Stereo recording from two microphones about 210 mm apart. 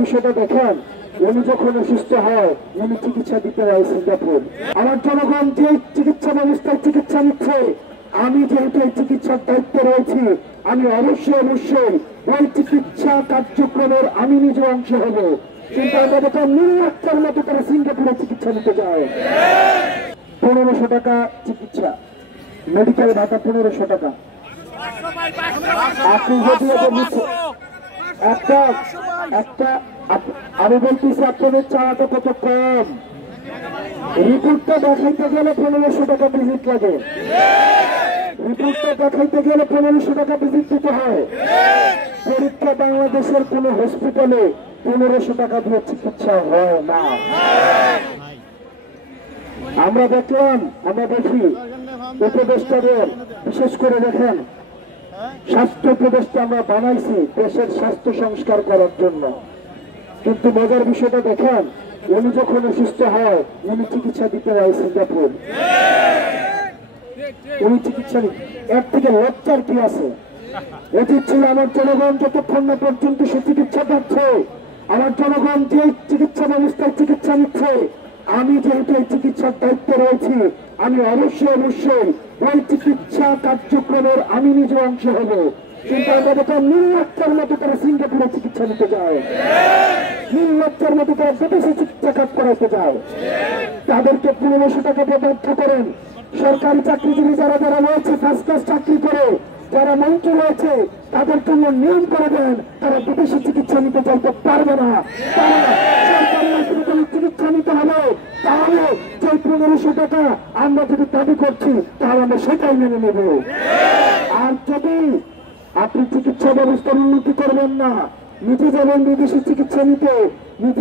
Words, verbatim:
বিষয়টা দেখেন, উনি যখন অসুস্থ হয় উনি চিকিৎসা দিতে হয় সিঙ্গাপুর। আমার জনগণ যে চিকিৎসা ব্যবস্থায় চিকিৎসা নিচ্ছে, আমি যেহেতু এই চিকিৎসার দায়িত্বে রয়েছি, আমি অবশ্যই অবশ্যই ওই চিকিৎসা কার্যক্রমের আমি নিজে অংশ হব। কিন্তু আমরা দেখলাম নিরাপত্তার মতো তারা সিঙ্গাপুরে চিকিৎসা নিতে যায়। পনেরোশো টাকা চিকিৎসা, মেডিকেল ভাতা পনেরোশো টাকা। আপনি যদি একটা একটা আমি বলতেছি আপনাদের চাওয়াটা কত কম। রিপোর্টটা দেখাইতে গেলে পনেরোশো টাকা ভিজিট লাগে, রিপোর্টটা দেখাইতে গেলে পনেরোশো টাকা ভিজিট দিতে হয়। পরীক্ষা বাংলাদেশের কোন হসপিটালে পনেরোশো টাকা দিয়ে চিকিৎসা হয় না। আমরা দেখলাম, আমরা দেখি উপদেষ্টাদের, বিশেষ করে দেখেন স্বাস্থ্য উপদেষ্টা আমরা বানাইছি দেশের স্বাস্থ্য সংস্কার করার জন্য, কিন্তু মজার বিষয়টা দেখেন, উনি যখন অসুস্থ হয় উনি চিকিৎসা দিতে হয় সিঙ্গাপুর। উনি চিকিৎসা এর থেকে লজ্জার কি আছে? উচিত ছিল আমার জনগণ যতক্ষণ না পর্যন্ত সে চিকিৎসা পাচ্ছে, আমার জনগণ যে চিকিৎসা ব্যবস্থায় চিকিৎসা নিচ্ছে, আমি যেহেতু এই চিকিৎসার দায়িত্বে রয়েছি, আমি অবশ্যই অবশ্যই ওই চিকিৎসা কার্যক্রমের আমি নিজে অংশ হব। কিন্তু আমরা দেখলাম নির্লজ্জার মতো তারা সিঙ্গাপুরে চিকিৎসা নিতে যায়, নির্লজ্জার মতো তারা বিদেশে চিকিৎসা কাজ করাতে যায়। তাদেরকে পনেরোশো টাকা দিয়ে বাধ্য করেন। সরকারি চাকরিজীবী যারা যারা রয়েছে, ফার্স্ট ক্লাস চাকরি করে যারা মন্ত্রী রয়েছে, তাদের জন্য নিয়ম করে দেন, তারা বিদেশে চিকিৎসা নিতে চাইতে পারবে না। তারা সরকারি হাসপাতালে চিকিৎসা নিতে হবে। তাহলে যে পনেরোশো টাকা আমরা যদি দাবি করছি, তাহলে আমরা সেটাই মেনে নেব। আর যদি আপনি চিকিৎসা ব্যবস্থার উন্নতি করবেন না, নিজে যাবেন বিদেশি চিকিৎসা নিতে,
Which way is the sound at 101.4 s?
60° right (ahead or behind).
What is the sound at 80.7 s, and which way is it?
A man's voice, 50° right (ahead or behind).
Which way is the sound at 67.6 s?
50° right (ahead or behind).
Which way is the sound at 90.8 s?
50° right (ahead or behind).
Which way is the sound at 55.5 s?
55° right (ahead or behind).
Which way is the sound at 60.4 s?
55° right (ahead or behind).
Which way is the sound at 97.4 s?
50° right (ahead or behind).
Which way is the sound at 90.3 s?
35° right (ahead or behind).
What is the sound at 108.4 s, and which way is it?
Speech, 60° right (ahead or behind).